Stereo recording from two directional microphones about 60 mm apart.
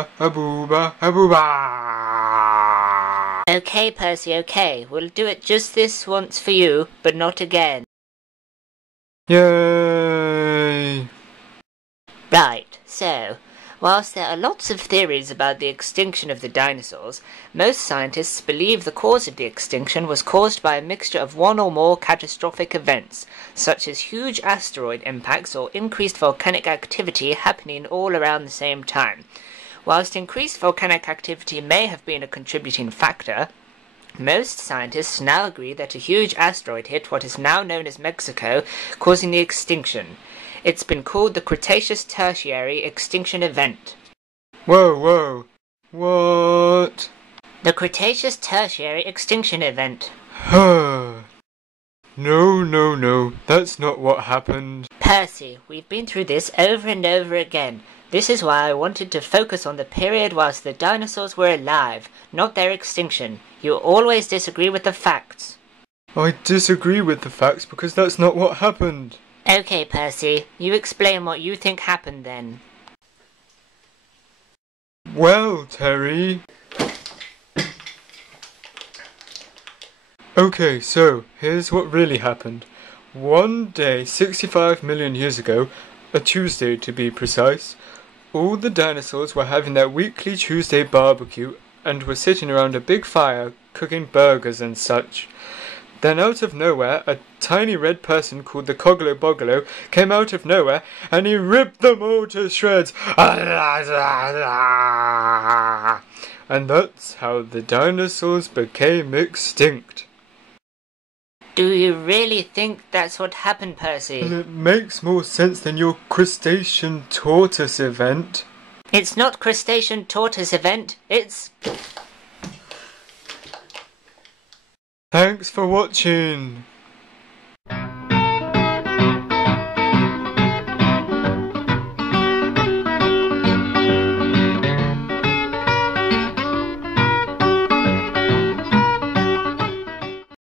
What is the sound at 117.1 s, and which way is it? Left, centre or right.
Speech, right.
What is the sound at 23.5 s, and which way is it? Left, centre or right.
Speech, right.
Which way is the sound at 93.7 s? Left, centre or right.
Right.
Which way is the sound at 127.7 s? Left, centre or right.
Left.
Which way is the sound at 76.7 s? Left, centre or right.
Centre.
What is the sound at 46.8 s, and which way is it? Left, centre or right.
Speech, right.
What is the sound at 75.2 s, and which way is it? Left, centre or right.
Speech, right.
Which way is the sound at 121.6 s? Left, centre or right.
Centre.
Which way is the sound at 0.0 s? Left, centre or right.
Right.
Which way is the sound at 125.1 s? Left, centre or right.
Right.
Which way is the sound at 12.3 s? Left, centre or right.
Right.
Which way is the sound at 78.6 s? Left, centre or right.
Centre.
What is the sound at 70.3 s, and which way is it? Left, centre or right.
Speech, right.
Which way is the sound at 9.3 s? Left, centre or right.
Right.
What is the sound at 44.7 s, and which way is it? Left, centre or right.
Speech, right.